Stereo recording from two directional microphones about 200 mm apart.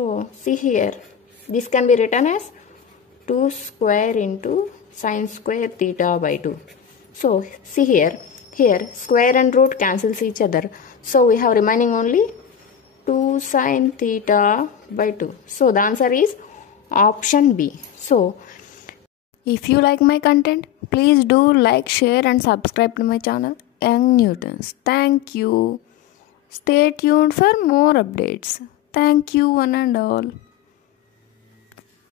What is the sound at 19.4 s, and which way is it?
Speech, 55° left (ahead or behind).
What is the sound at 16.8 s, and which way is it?
Speech, 40° left (ahead or behind).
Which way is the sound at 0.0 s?
35° left (ahead or behind).